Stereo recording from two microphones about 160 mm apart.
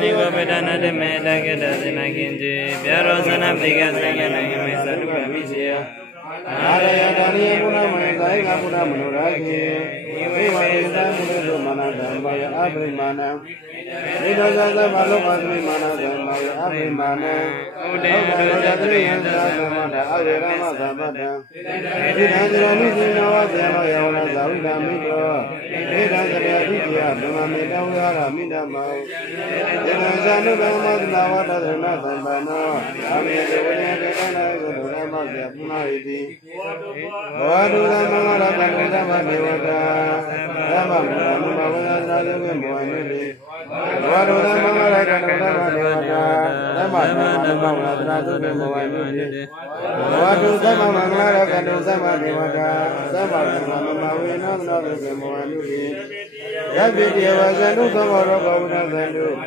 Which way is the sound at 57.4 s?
25° left (ahead or behind).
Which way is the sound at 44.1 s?
20° left (ahead or behind).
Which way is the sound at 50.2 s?
25° left (ahead or behind).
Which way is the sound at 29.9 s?
25° left (ahead or behind).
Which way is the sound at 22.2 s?
25° left (ahead or behind).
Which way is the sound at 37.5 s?
25° left (ahead or behind).